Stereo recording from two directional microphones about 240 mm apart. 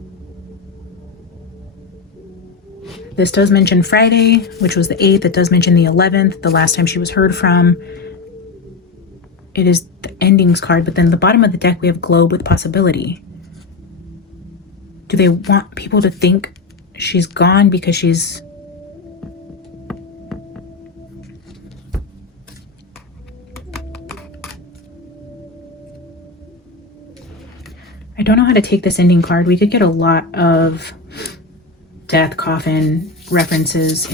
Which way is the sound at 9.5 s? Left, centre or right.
Left.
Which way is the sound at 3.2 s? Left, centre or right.
Left.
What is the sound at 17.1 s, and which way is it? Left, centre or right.
Speech, left.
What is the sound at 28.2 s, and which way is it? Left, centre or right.
Speech, left.